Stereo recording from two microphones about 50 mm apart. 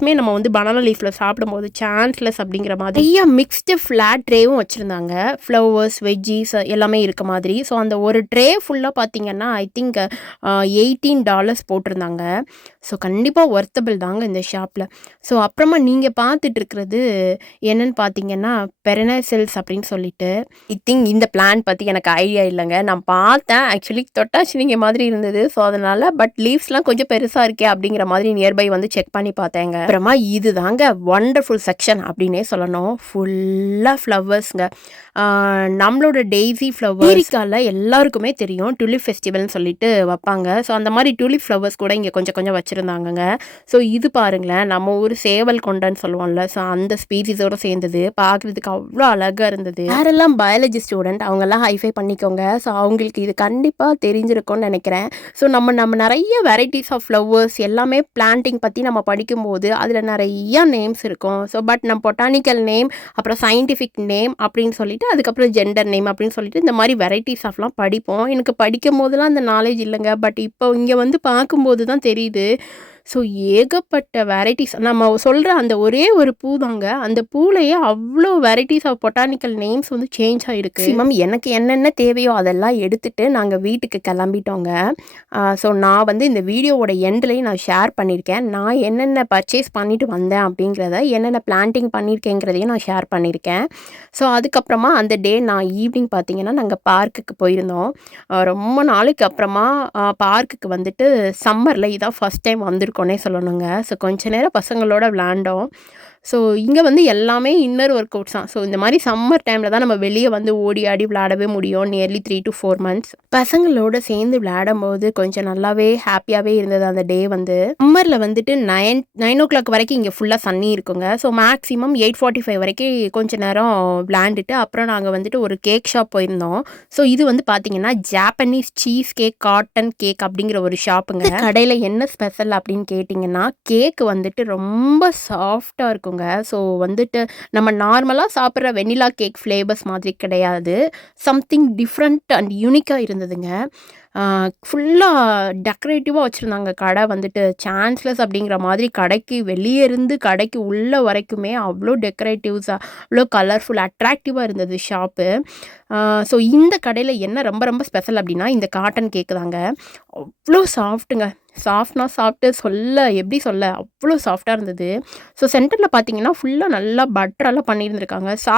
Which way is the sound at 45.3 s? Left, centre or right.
Left.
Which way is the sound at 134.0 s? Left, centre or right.
Left.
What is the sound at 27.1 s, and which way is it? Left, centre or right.
Speech, left.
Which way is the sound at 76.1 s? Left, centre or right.
Left.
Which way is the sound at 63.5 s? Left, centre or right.
Left.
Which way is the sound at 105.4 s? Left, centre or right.
Left.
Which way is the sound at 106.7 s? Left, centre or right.
Left.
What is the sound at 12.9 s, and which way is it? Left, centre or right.
Speech, left.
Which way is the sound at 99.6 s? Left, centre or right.
Left.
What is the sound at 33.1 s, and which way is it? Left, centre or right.
Speech, left.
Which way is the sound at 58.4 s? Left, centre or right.
Left.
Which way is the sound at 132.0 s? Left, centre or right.
Left.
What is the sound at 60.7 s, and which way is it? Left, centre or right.
Speech, left.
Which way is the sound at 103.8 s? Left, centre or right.
Left.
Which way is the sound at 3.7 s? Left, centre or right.
Centre.